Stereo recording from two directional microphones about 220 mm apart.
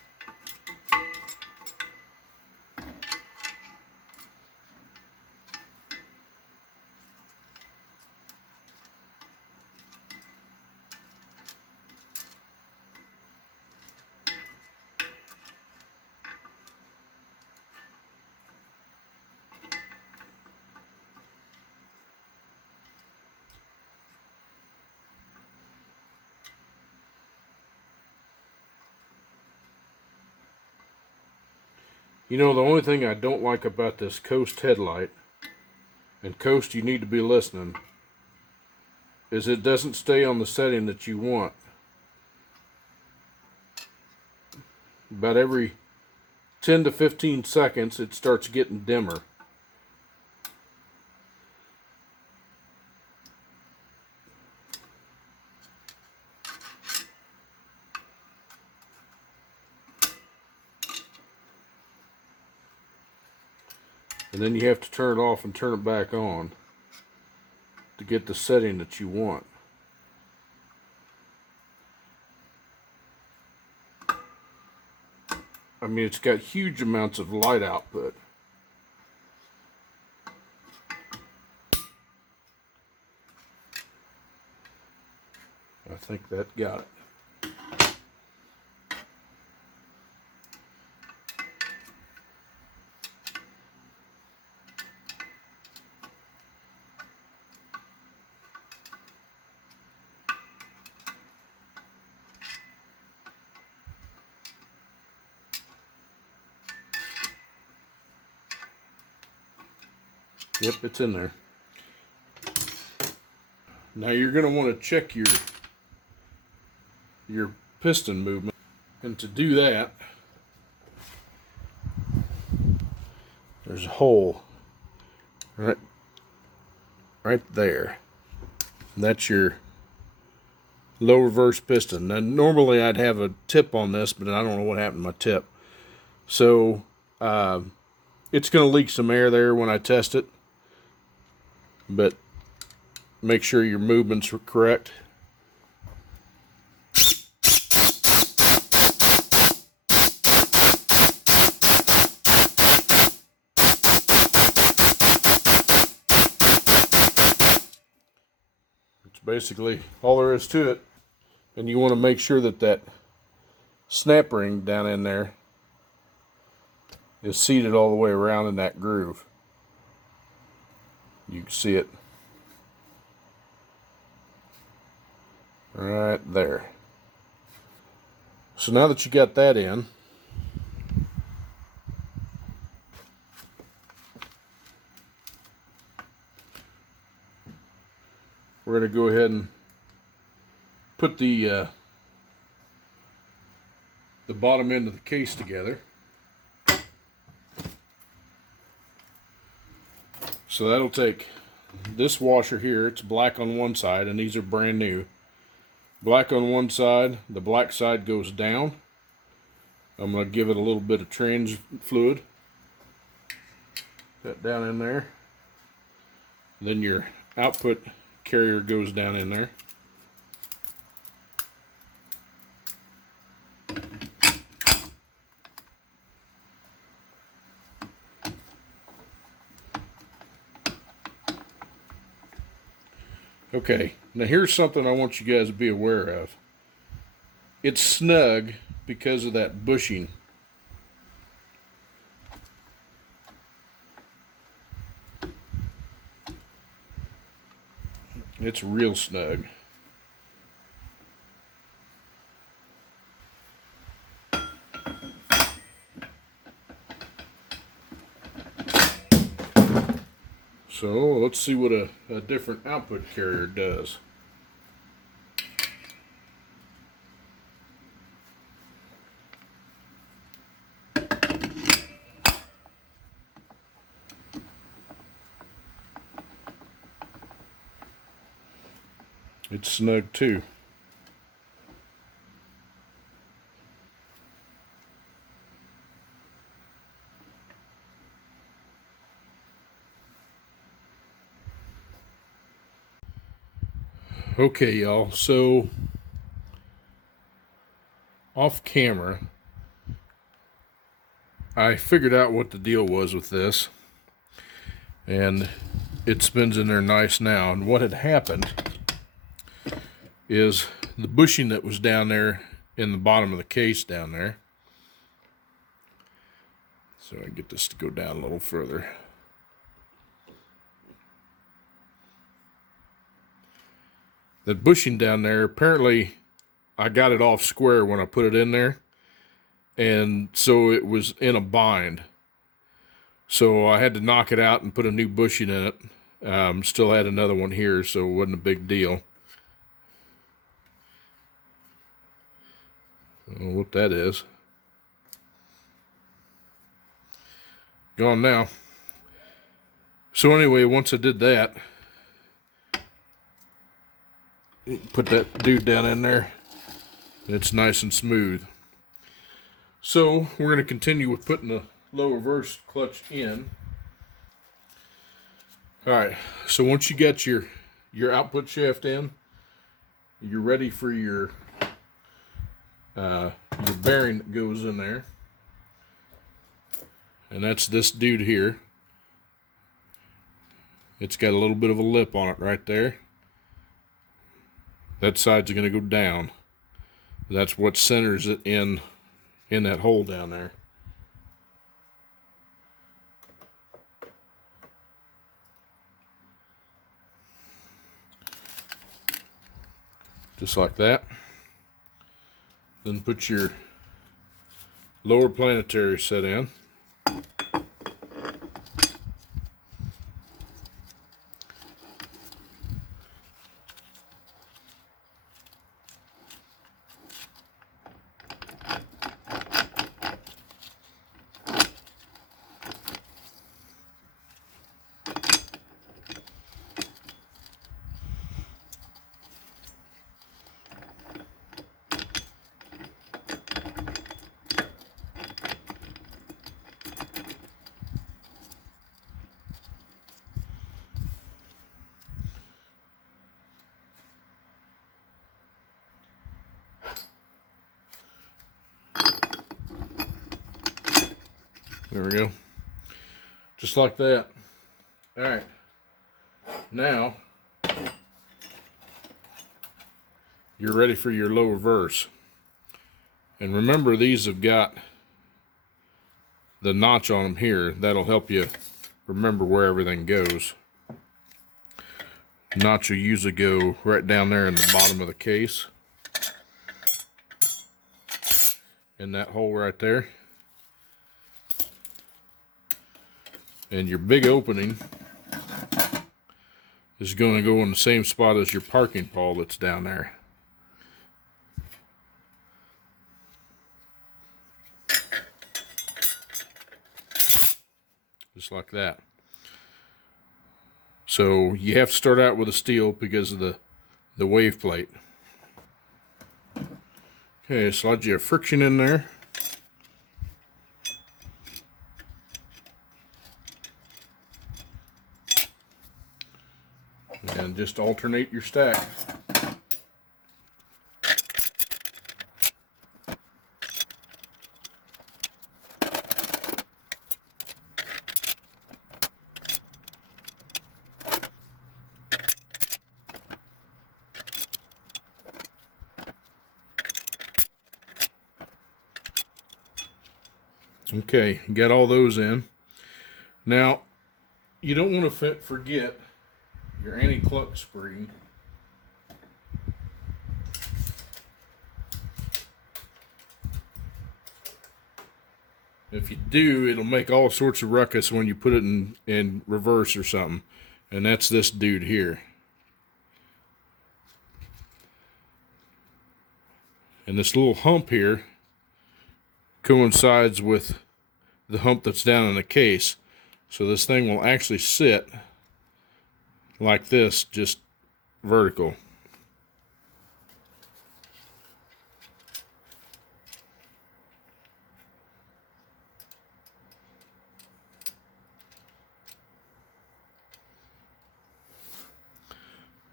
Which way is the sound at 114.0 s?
35° right (ahead or behind).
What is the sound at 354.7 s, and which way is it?
Speech, 35° left (ahead or behind).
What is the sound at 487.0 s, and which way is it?
Speech, 45° left (ahead or behind).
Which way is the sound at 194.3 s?
50° right (ahead or behind).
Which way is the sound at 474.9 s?
55° left (ahead or behind).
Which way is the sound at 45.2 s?
15° right (ahead or behind).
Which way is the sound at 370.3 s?
55° left (ahead or behind).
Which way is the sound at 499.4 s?
50° left (ahead or behind).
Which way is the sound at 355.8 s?
35° left (ahead or behind).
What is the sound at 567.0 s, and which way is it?
Speech, 45° left (ahead or behind).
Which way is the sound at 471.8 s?
55° left (ahead or behind).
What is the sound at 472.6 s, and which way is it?
Speech, 55° left (ahead or behind).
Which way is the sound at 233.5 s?
45° right (ahead or behind).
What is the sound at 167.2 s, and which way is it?
Speech, 10° right (ahead or behind).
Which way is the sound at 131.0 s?
Centre (ahead or behind).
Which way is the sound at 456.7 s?
50° left (ahead or behind).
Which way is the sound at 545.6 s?
55° left (ahead or behind).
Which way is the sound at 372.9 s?
55° left (ahead or behind).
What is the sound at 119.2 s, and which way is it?
Speech, 25° right (ahead or behind).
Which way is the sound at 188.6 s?
20° right (ahead or behind).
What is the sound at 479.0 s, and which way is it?
Speech, 50° left (ahead or behind).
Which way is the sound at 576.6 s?
45° left (ahead or behind).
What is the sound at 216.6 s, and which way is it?
Speech, 35° right (ahead or behind).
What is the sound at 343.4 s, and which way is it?
Speech, 55° left (ahead or behind).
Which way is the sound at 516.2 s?
55° left (ahead or behind).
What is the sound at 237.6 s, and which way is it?
Speech, 45° right (ahead or behind).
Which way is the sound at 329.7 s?
55° left (ahead or behind).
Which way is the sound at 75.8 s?
10° right (ahead or behind).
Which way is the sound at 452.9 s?
55° left (ahead or behind).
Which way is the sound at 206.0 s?
30° right (ahead or behind).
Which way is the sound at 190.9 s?
25° right (ahead or behind).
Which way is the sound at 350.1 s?
55° left (ahead or behind).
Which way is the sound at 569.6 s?
55° left (ahead or behind).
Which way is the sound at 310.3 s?
55° left (ahead or behind).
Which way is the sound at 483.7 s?
55° left (ahead or behind).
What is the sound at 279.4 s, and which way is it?
Speech, 35° right (ahead or behind).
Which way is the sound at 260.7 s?
30° right (ahead or behind).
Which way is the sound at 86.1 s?
20° right (ahead or behind).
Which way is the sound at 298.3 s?
40° left (ahead or behind).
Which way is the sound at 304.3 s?
55° left (ahead or behind).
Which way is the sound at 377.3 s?
50° left (ahead or behind).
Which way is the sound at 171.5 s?
10° right (ahead or behind).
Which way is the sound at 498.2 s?
50° left (ahead or behind).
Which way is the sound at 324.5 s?
55° left (ahead or behind).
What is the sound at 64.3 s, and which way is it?
Speech, 10° right (ahead or behind).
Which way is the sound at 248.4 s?
40° right (ahead or behind).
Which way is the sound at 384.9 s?
50° left (ahead or behind).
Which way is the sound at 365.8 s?
55° left (ahead or behind).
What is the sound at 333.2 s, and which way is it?
Speech, 55° left (ahead or behind).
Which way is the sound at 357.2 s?
50° left (ahead or behind).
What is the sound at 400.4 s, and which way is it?
Speech, 45° left (ahead or behind).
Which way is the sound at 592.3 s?
55° left (ahead or behind).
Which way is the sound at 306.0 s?
55° left (ahead or behind).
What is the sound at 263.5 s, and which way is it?
Speech, 35° right (ahead or behind).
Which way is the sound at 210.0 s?
30° right (ahead or behind).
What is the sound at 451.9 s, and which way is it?
Speech, 45° left (ahead or behind).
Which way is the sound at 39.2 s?
15° right (ahead or behind).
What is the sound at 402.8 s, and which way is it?
Speech, 55° left (ahead or behind).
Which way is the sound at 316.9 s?
50° left (ahead or behind).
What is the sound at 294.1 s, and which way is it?
Speech, 50° left (ahead or behind).